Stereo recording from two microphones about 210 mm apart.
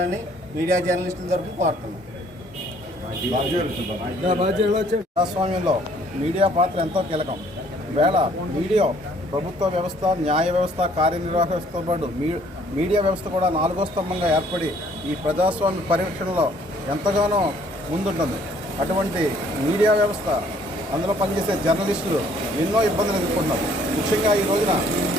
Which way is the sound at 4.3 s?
30° right (ahead or behind).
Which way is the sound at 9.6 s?
20° right (ahead or behind).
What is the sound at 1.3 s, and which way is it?
Speech, 35° right (ahead or behind).